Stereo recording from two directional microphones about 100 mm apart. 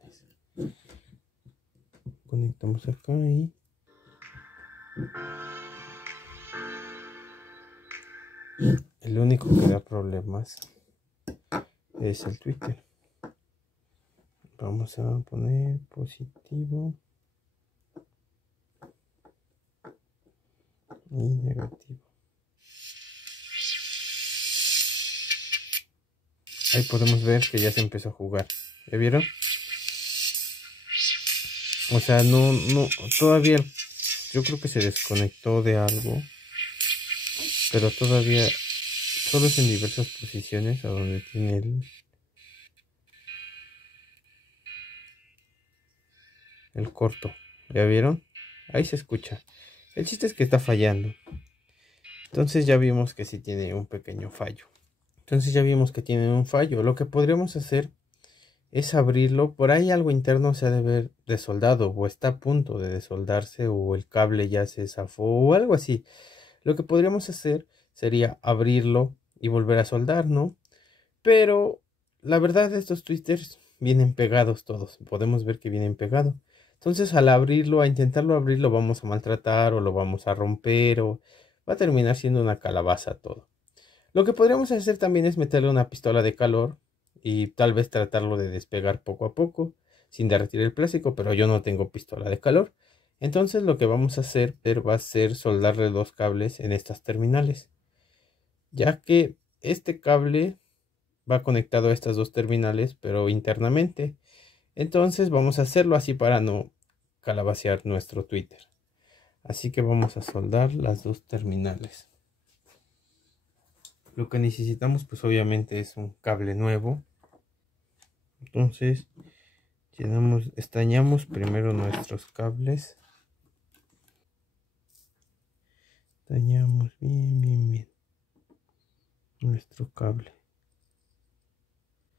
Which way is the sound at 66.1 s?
50° left (ahead or behind).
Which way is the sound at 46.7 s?
15° left (ahead or behind).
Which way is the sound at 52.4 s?
Centre (ahead or behind).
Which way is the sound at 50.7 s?
Centre (ahead or behind).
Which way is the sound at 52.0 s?
10° right (ahead or behind).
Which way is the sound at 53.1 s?
25° left (ahead or behind).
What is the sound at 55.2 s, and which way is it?
Speech, 25° left (ahead or behind).